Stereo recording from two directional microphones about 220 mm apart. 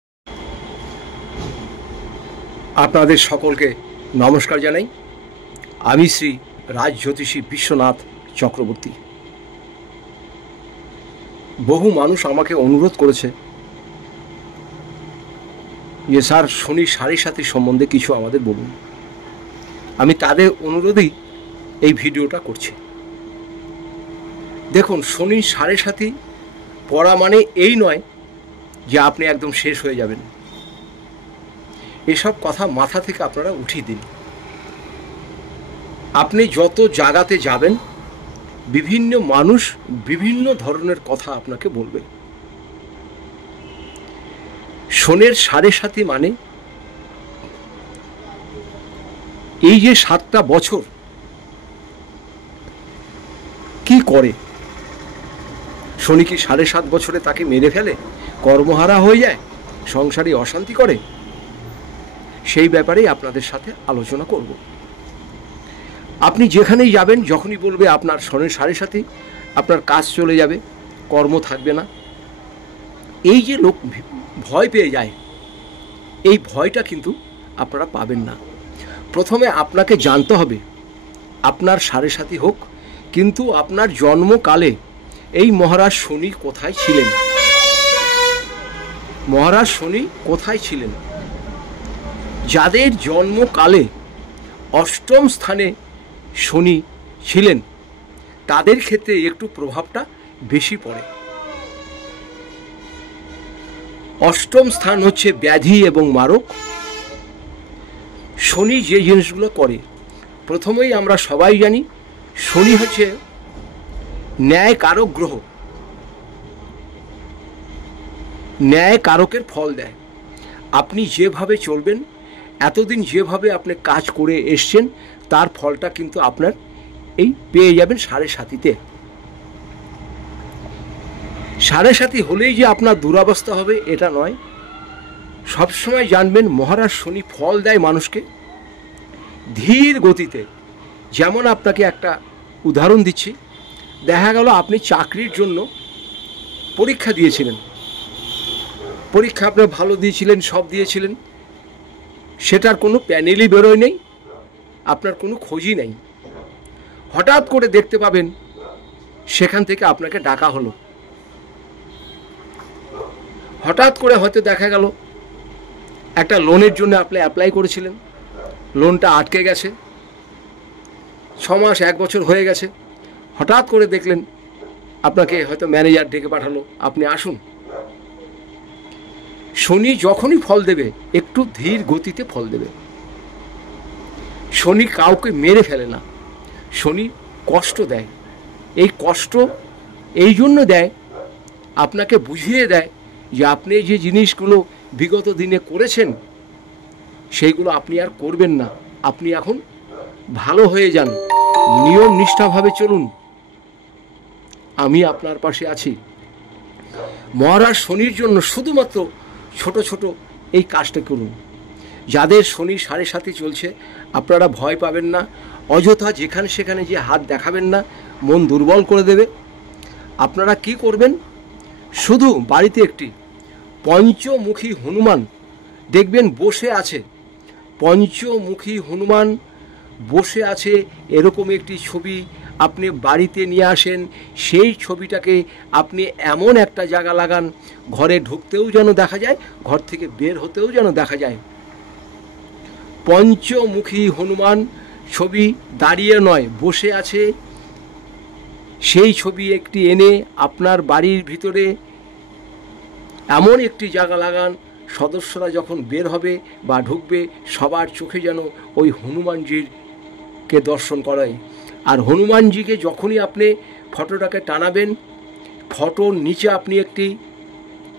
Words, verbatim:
আপনাদের সকলকে নমস্কার জানাই। আমি শ্রী রাজজ্যোতিষী বিশ্বনাথ চক্রবর্তী। বহু মানুষ আমাকে অনুরোধ করেছে যে স্যার শনি সাড়ে সাথী সম্বন্ধে কিছু আমাদের বলুন। আমি তাদের অনুরোধেই এই ভিডিওটা করছি। দেখুন, শনি সাড়ে সাথী পড়া মানে এই নয় যে আপনি একদম শেষ হয়ে যাবেন। এসব কথা মাথা থেকে আপনারা উঠিয়ে দিন। আপনি যত জায়গাতে যাবেন বিভিন্ন মানুষ বিভিন্ন ধরনের কথা আপনাকে বলবে। শনির সাড়ে সাথী মানে এই যে সাতটা বছর কি করে শনি, কি সাড়ে সাত বছরে তাকে মেরে ফেলে, কর্মহারা হয়ে যায়, সংসারে অশান্তি করে? সেই ব্যাপারেই আপনাদের সাথে আলোচনা করব। আপনি যেখানেই যাবেন, যখনই বলবে আপনার শনির সাড়ে সাথী, আপনার কাজ চলে যাবে, কর্ম থাকবে না, এই যে লোক ভয় পেয়ে যায়, এই ভয়টা কিন্তু আপনারা পাবেন না। প্রথমে আপনাকে জানতে হবে আপনার সাড়ে সাথী হোক, কিন্তু আপনার জন্মকালে এই মহারাজ শনি কোথায় ছিলেন, মহারাজ শনি কোথায় ছিলেন। যাদের জন্মকালে অষ্টম স্থানে শনি ছিলেন তাদের ক্ষেত্রে একটু প্রভাবটা বেশি পড়ে। অষ্টম স্থান হচ্ছে ব্যাধি এবং মারক। শনি যে জিনিসগুলো করে, প্রথমেই আমরা সবাই জানি শনি হচ্ছে ন্যায় কারক গ্রহ, ন্যায় কারকের ফল দেয়। আপনি যেভাবে চলবেন, এতদিন যেভাবে আপনি কাজ করে এসছেন, তার ফলটা কিন্তু আপনার এই পেয়ে যাবেন সাড়ে সাথীতে। সাড়ে সাথী হলেই যে আপনার দুরবস্থা হবে এটা নয়। সবসময় জানবেন মহারাজ শনি ফল দেয় মানুষকে ধীর গতিতে। যেমন আপনাকে একটা উদাহরণ দিচ্ছি, দেখা গেল আপনি চাকরির জন্য পরীক্ষা দিয়েছিলেন, পরীক্ষা আপনি ভালো দিয়েছিলেন, সব দিয়েছিলেন, সেটার কোনো প্যানেলই বেরোয় নেই, আপনার কোনো খোঁজই নেই। হঠাৎ করে দেখতে পাবেন সেখান থেকে আপনাকে ডাকা হলো। হঠাৎ করে হয়তো দেখা গেল একটা লোনের জন্য আপনি অ্যাপ্লাই করেছিলেন, লোনটা আটকে গেছে, ছ মাস এক বছর হয়ে গেছে। হঠাৎ করে দেখলেন আপনাকে হয়তো ম্যানেজার ডেকে পাঠালো, আপনি আসুন। শনি যখনই ফল দেবে একটু ধীর গতিতে ফল দেবে। শনি কাউকে মেরে ফেলে না, শনি কষ্ট দেয়। এই কষ্ট এই জন্য দেয়, আপনাকে বুঝিয়ে দেয় যে আপনি যে জিনিসগুলো বিগত দিনে করেছেন সেইগুলো আপনি আর করবেন না। আপনি এখন ভালো হয়ে যান, নিয়ম নিষ্ঠাভাবে চলুন, আমি আপনার পাশে আছি। মহারাজ শনির জন্য শুধুমাত্র ছোট ছোট এই কাজটা করুন। যাদের শনি সাড়ে সাথে চলছে আপনারা ভয় পাবেন না, অযথা যেখানে সেখানে যে হাত দেখাবেন না, মন দুর্বল করে দেবে। আপনারা কি করবেন, শুধু বাড়িতে একটি পঞ্চমুখী হনুমান দেখবেন বসে আছে, পঞ্চমুখী হনুমান বসে আছে এরকম একটি ছবি আপনি বাড়িতে নিয়ে আসেন। সেই ছবিটাকে আপনি এমন একটা জায়গা লাগান, ঘরে ঢুকতেও যেন দেখা যায়, ঘর থেকে বের হতেও যেন দেখা যায়। পঞ্চমুখী হনুমান ছবি দাঁড়িয়ে নয়, বসে আছে, সেই ছবি একটি এনে আপনার বাড়ির ভিতরে এমন একটি জায়গা লাগান, সদস্যরা যখন বের হবে বা ঢুকবে সবার চোখে যেন ওই হনুমানজিকে দর্শন করায়। আর হনুমানজিকে যখনই আপনি ফটোটাকে টানাবেন, ফটোর নিচে আপনি একটি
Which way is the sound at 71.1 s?
45° right (ahead or behind).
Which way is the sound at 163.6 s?
55° right (ahead or behind).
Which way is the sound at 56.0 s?
45° right (ahead or behind).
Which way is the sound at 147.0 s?
50° right (ahead or behind).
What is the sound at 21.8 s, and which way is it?
Speech, 50° right (ahead or behind).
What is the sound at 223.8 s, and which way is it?
Speech, 50° right (ahead or behind).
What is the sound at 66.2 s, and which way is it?
Speech, 50° right (ahead or behind).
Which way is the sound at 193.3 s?
55° right (ahead or behind).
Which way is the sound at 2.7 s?
60° right (ahead or behind).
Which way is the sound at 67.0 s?
55° right (ahead or behind).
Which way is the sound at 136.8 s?
60° right (ahead or behind).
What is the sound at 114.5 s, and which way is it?
Speech, 60° right (ahead or behind).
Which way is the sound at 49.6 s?
50° right (ahead or behind).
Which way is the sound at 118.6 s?
60° right (ahead or behind).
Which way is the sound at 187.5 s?
50° right (ahead or behind).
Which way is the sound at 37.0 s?
55° right (ahead or behind).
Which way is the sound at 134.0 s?
45° right (ahead or behind).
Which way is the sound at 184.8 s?
60° right (ahead or behind).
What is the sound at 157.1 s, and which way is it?
A man's voice, 50° right (ahead or behind).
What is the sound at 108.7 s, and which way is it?
A man's voice, 60° right (ahead or behind).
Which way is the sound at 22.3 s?
45° right (ahead or behind).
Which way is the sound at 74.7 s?
50° right (ahead or behind).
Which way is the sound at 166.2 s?
55° right (ahead or behind).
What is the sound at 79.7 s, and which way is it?
Speech, 50° right (ahead or behind).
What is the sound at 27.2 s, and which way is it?
A man's voice, 50° right (ahead or behind).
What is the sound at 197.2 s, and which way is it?
A man's voice, 45° right (ahead or behind).